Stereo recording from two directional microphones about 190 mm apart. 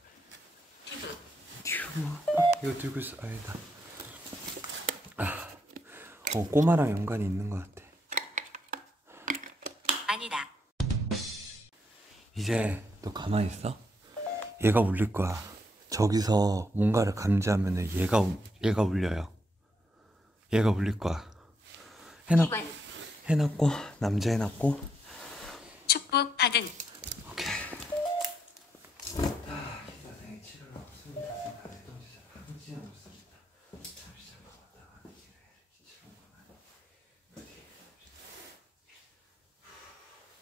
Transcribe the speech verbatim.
이거 들고 있어. 아니다. 아, 어, 꼬마랑 연관이 있는 것 같아. 아니다. 이제 너 가만히 있어. 얘가 울릴 거야. 저기서 뭔가를 감지하면은 얘가 얘가 울려요. 얘가 울릴 거야. 해놨 해놨고 남자 해놨고. 축복 받은. 오케이. 아, 희자 생일 치료를 하고 스물다섯 달에 던지자 하지 않았습니다. 잠시 잠깐 왔다가 하는 길에 치료한 건 아니. 어디?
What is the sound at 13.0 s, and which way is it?
Speech, 25° right (ahead or behind).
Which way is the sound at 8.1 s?
40° right (ahead or behind).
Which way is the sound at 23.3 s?
Centre (ahead or behind).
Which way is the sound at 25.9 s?
60° left (ahead or behind).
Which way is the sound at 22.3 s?
15° left (ahead or behind).